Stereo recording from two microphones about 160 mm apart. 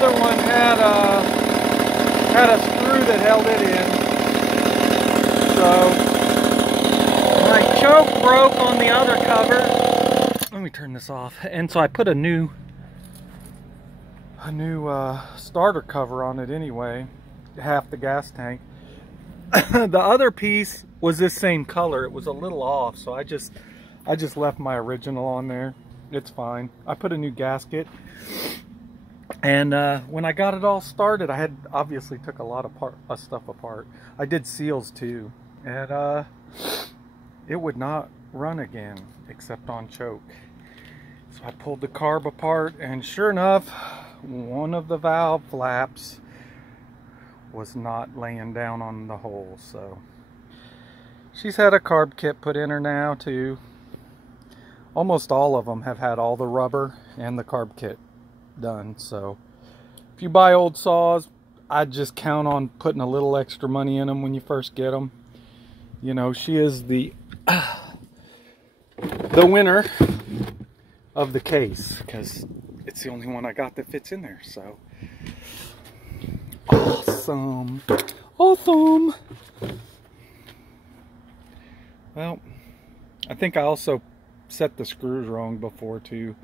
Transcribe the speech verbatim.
other one had a, had a screw that held it in. So my choke broke on the other cover. Let me turn this off. And so I put a new a new uh, starter cover on it anyway, half the gas tank. The other piece was this same color. It was a little off, so I just I just left my original on there. It's fine. I put a new gasket, and uh, when I got it all started, I had obviously took a lot of part, uh, stuff apart. I did seals too, and uh, it would not run again except on choke. So I pulled the carb apart, and sure enough, one of the valve flaps was not laying down on the hole. So she's had a carb kit put in her now too. Almost all of them have had all the rubber and the carb kit done. So if you buy old saws, I'd just count on putting a little extra money in them when you first get them. You know, she is the uh, the winner of the case, because it's the only one I got that fits in there. So awesome, awesome. Well, I think I also set the screws wrong before too.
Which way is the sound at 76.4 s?
15° left (ahead or behind).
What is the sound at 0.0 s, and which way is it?
Vehicle, 5° left (ahead or behind).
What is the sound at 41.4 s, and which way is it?
Speech, 5° left (ahead or behind).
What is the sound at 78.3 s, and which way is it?
Speech, 30° left (ahead or behind).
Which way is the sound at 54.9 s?
5° left (ahead or behind).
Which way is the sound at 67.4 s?
25° left (ahead or behind).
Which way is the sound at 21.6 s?
5° left (ahead or behind).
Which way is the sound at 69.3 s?
25° left (ahead or behind).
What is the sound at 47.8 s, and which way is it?
Speech, centre (ahead or behind).